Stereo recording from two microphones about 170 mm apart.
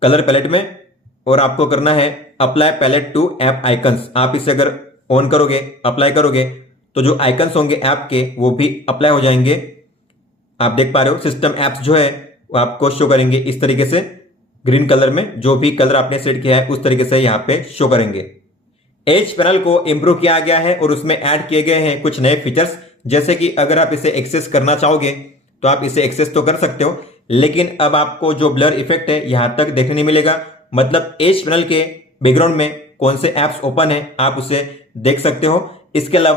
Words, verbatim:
Colour palette में और आपको करना है apply palette to app icons. आप इसे अगर ऑन करोगे, अप्लाई करोगे तो जो आइकन्स होंगे ऐप के वो भी अप्लाई हो जाएंगे। आप देख पा रहे हो सिस्टम ऐप्स जो है वो आपको शो करेंगे इस तरीके से ग्रीन कलर में, जो भी कलर आपने सेट किया है उस तरीके से यहाँ पे शो करेंगे। एज पैनल को इंप्रूव किया गया है और उसमें ऐड किए गए हैं कुछ नए फीचर्स, जैसे कि अगर आप इसे एक्सेस करना चाहोगे तो आप इसे एक्सेस तो कर सकते हो, लेकिन अब आपको जो ब्लर इफेक्ट है यहां तक देखने नहीं मिलेगा। मतलब एज पैनल के बैकग्राउंड में कौन से ऐप्स ओपन है आप उसे देख सकते हो। इसके अलावा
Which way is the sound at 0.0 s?
35° left (ahead or behind).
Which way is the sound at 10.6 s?
35° left (ahead or behind).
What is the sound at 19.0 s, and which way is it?
Speech, 30° left (ahead or behind).